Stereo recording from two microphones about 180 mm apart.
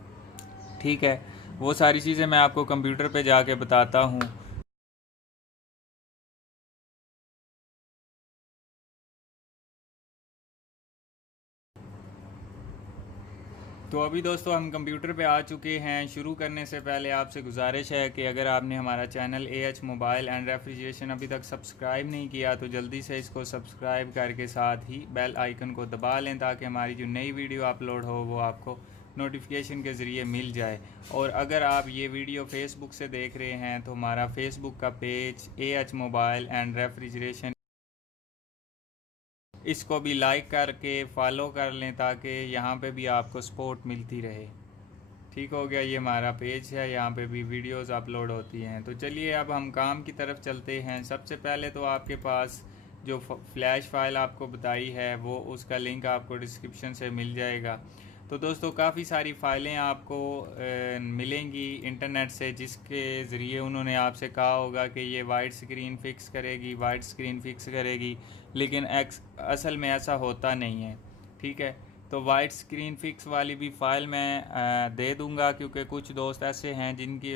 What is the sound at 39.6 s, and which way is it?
Speech, 45° left (ahead or behind).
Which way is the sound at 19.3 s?
40° left (ahead or behind).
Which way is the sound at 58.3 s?
45° left (ahead or behind).